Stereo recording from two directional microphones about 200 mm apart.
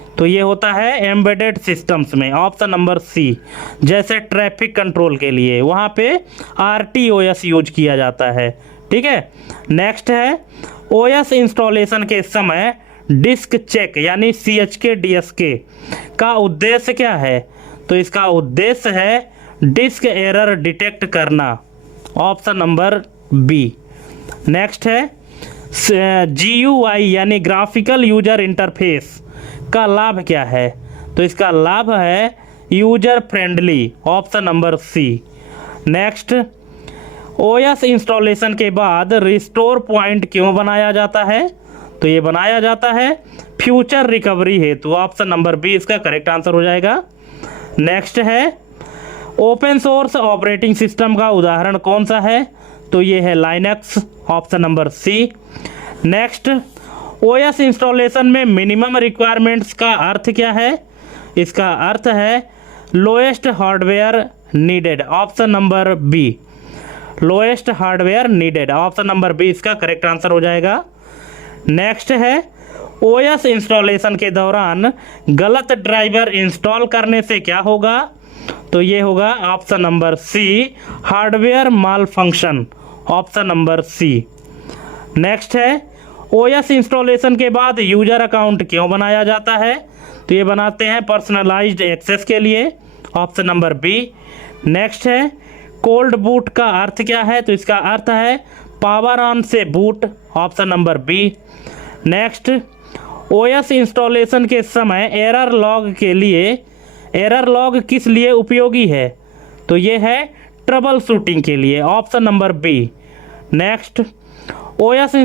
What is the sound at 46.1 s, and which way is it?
Speech, 50° right (ahead or behind).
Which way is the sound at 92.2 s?
50° right (ahead or behind).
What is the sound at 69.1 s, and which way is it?
Speech, 45° right (ahead or behind).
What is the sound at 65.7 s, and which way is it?
Speech, 50° right (ahead or behind).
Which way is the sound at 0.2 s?
45° right (ahead or behind).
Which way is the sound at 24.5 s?
45° right (ahead or behind).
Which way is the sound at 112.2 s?
40° right (ahead or behind).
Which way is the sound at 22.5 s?
40° right (ahead or behind).